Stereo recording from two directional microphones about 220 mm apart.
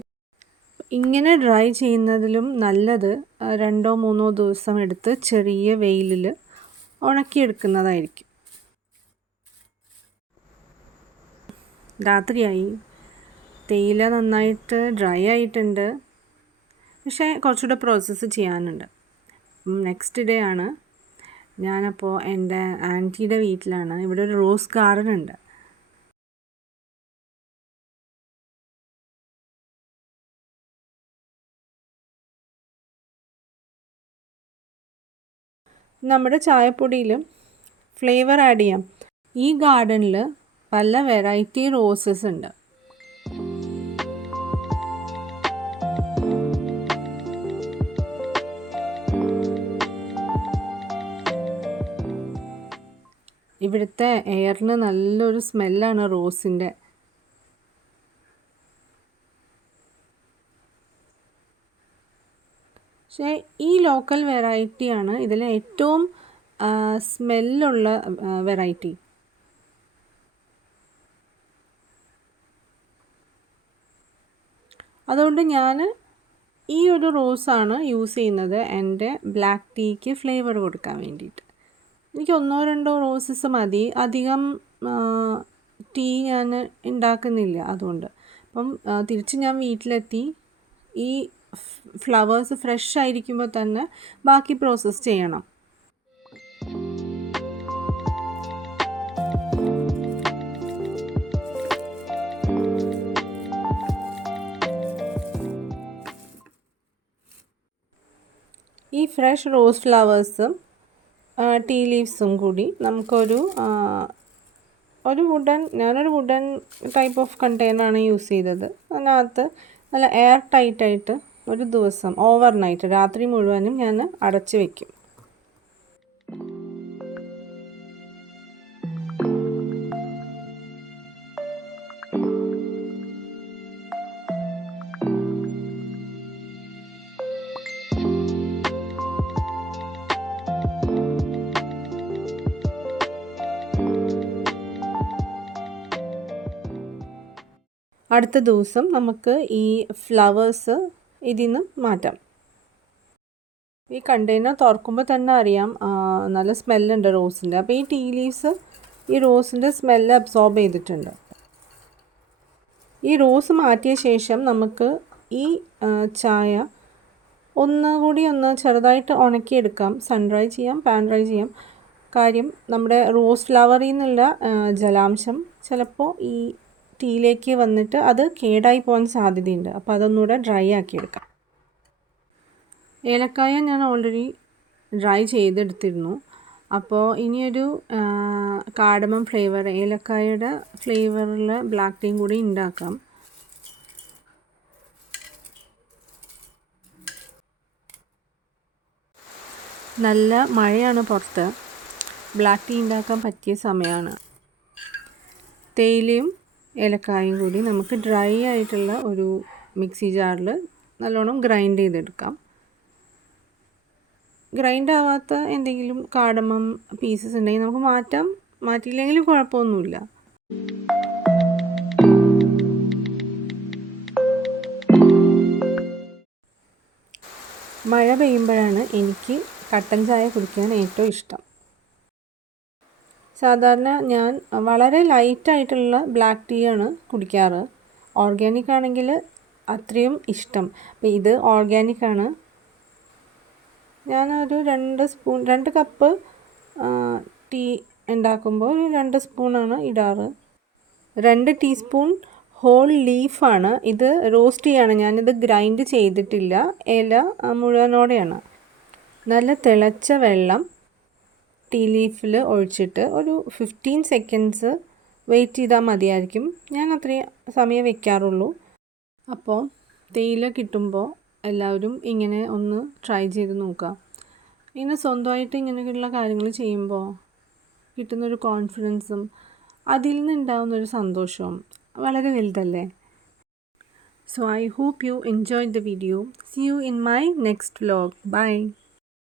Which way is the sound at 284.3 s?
25° right (ahead or behind).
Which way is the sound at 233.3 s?
35° right (ahead or behind).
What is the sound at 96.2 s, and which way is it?
Music, centre (ahead or behind).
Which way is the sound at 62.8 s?
25° right (ahead or behind).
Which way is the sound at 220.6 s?
Centre (ahead or behind).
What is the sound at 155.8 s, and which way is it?
Speech, 30° right (ahead or behind).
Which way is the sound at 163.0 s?
35° right (ahead or behind).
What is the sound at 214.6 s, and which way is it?
Speech, 30° right (ahead or behind).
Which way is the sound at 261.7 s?
35° right (ahead or behind).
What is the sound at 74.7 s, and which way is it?
A woman's voice, 25° right (ahead or behind).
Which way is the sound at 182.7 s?
25° right (ahead or behind).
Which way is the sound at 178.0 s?
30° right (ahead or behind).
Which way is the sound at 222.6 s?
Centre (ahead or behind).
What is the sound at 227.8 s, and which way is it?
Speech, 35° right (ahead or behind).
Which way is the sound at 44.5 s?
Centre (ahead or behind).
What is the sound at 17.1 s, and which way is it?
Speech, 30° right (ahead or behind).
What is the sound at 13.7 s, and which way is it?
Speech, 25° right (ahead or behind).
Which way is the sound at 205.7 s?
30° right (ahead or behind).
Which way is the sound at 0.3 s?
30° right (ahead or behind).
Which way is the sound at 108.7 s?
30° right (ahead or behind).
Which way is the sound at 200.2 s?
35° right (ahead or behind).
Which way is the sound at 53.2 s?
30° right (ahead or behind).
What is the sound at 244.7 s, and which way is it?
Speech, 30° right (ahead or behind).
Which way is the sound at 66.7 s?
25° right (ahead or behind).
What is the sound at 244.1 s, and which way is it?
Speech, 30° right (ahead or behind).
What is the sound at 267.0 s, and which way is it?
Speech, 35° right (ahead or behind).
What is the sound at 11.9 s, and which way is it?
Speech, 30° right (ahead or behind).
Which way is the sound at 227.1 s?
35° right (ahead or behind).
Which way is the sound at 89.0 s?
25° right (ahead or behind).